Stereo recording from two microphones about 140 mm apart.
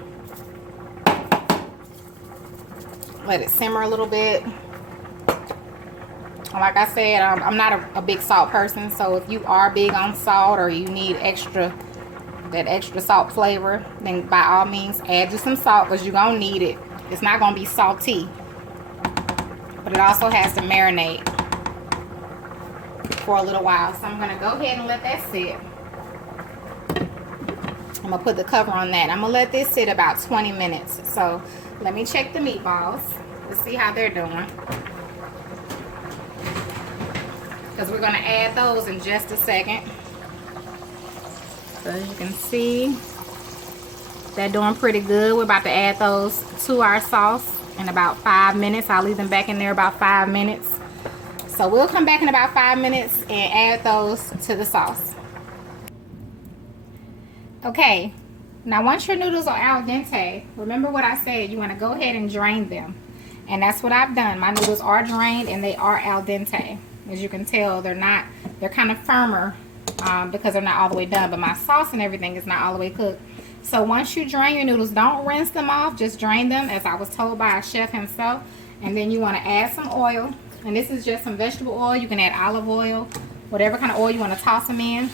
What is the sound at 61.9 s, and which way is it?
A woman's voice, 45° left (ahead or behind).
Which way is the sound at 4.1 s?
25° right (ahead or behind).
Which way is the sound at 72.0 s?
60° left (ahead or behind).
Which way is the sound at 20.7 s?
50° right (ahead or behind).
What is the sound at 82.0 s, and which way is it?
A woman's voice, 55° left (ahead or behind).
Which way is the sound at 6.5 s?
30° right (ahead or behind).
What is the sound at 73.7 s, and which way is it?
A woman's voice, 45° left (ahead or behind).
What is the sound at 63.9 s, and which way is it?
A woman's voice, 50° left (ahead or behind).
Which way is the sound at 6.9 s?
40° right (ahead or behind).